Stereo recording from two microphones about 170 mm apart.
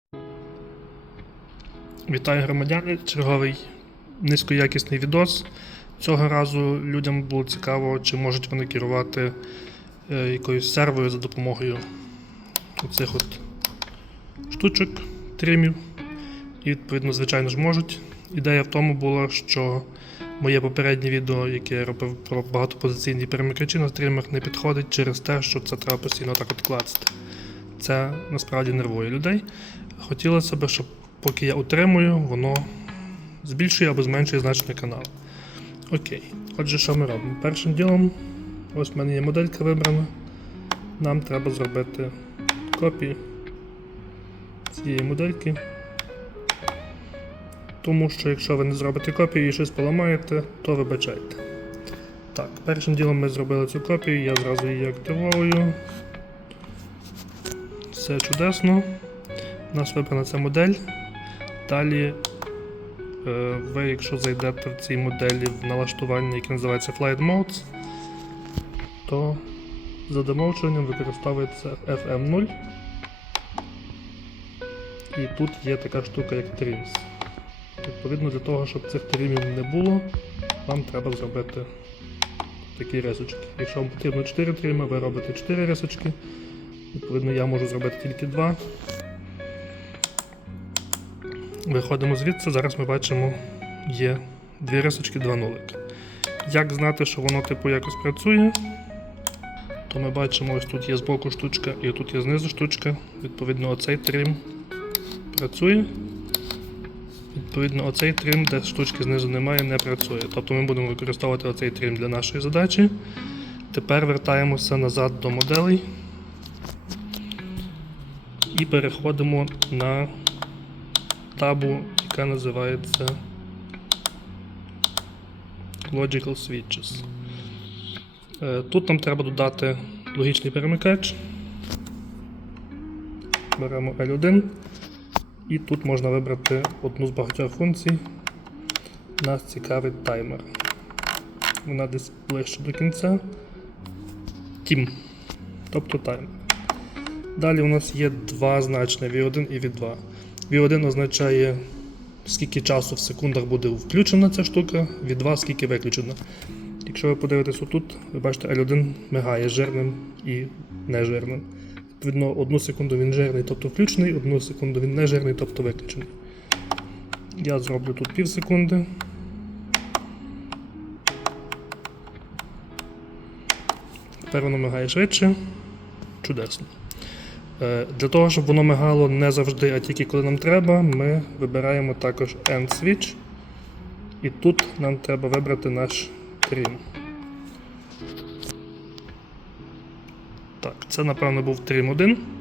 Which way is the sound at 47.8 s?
Centre (ahead or behind).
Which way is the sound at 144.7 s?
5° right (ahead or behind).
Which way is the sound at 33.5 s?
10° right (ahead or behind).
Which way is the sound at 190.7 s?
5° right (ahead or behind).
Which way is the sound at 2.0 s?
15° right (ahead or behind).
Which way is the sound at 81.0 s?
10° left (ahead or behind).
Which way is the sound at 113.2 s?
20° right (ahead or behind).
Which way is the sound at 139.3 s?
Centre (ahead or behind).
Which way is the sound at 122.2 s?
15° right (ahead or behind).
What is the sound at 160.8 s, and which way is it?
Speech, 5° right (ahead or behind).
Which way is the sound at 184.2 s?
Centre (ahead or behind).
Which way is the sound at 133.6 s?
5° right (ahead or behind).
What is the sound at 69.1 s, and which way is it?
Speech, 20° left (ahead or behind).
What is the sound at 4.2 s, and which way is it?
Speech, 15° right (ahead or behind).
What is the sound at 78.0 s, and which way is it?
Speech, 15° left (ahead or behind).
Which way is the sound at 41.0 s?
Centre (ahead or behind).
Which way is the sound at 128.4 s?
10° right (ahead or behind).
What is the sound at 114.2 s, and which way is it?
Speech, 15° right (ahead or behind).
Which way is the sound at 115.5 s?
10° right (ahead or behind).